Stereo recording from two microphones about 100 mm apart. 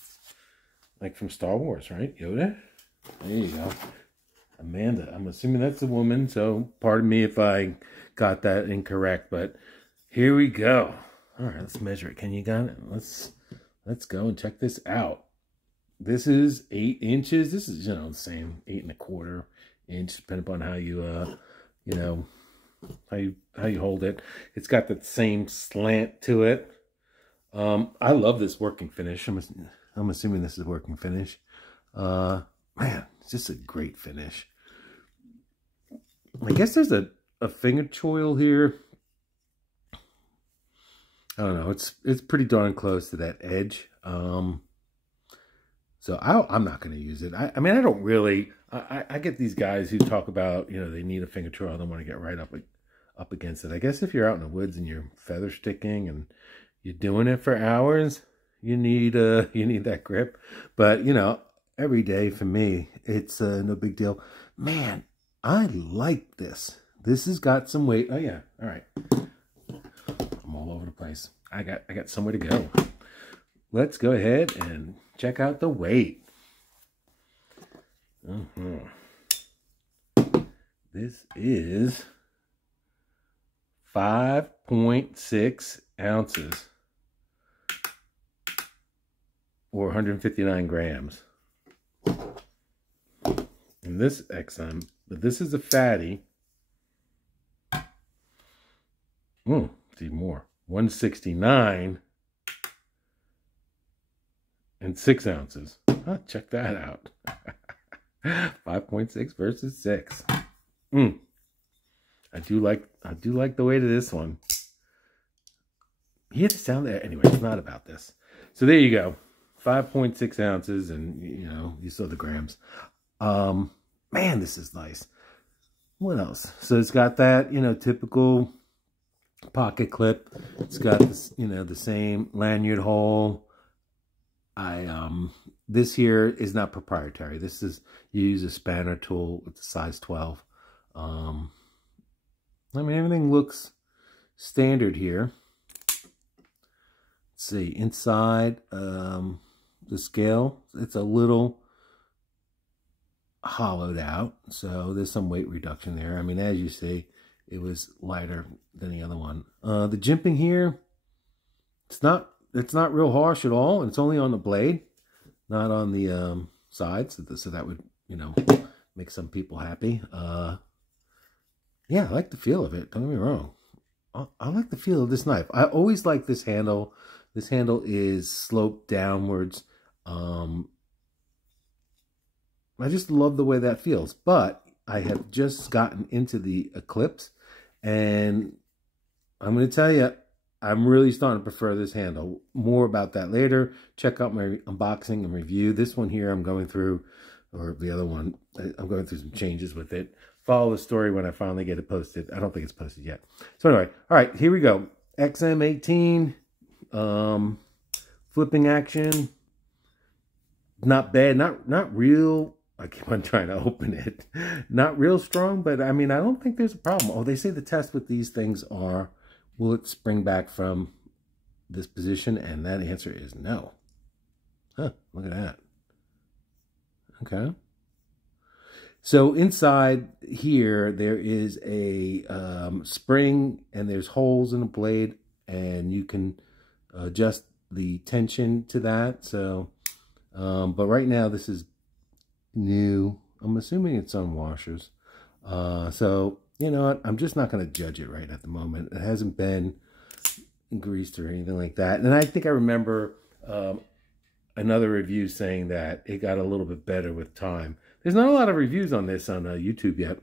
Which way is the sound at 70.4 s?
45° left (ahead or behind).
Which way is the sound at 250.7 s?
50° left (ahead or behind).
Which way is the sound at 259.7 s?
35° left (ahead or behind).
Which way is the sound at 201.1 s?
20° left (ahead or behind).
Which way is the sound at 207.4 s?
45° left (ahead or behind).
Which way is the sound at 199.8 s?
Centre (ahead or behind).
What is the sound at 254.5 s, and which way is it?
Speech, 5° left (ahead or behind).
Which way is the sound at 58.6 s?
20° left (ahead or behind).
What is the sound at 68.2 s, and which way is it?
Speech, 30° left (ahead or behind).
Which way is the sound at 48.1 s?
20° right (ahead or behind).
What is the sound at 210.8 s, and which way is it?
Speech, 25° left (ahead or behind).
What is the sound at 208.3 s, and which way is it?
Speech, 30° left (ahead or behind).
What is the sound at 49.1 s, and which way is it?
Speech, centre (ahead or behind).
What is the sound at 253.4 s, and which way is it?
Speech, 20° right (ahead or behind).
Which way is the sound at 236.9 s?
50° left (ahead or behind).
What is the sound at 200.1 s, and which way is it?
Speech, 10° right (ahead or behind).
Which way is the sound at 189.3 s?
45° left (ahead or behind).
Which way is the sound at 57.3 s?
Centre (ahead or behind).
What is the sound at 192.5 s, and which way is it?
Speech, 50° left (ahead or behind).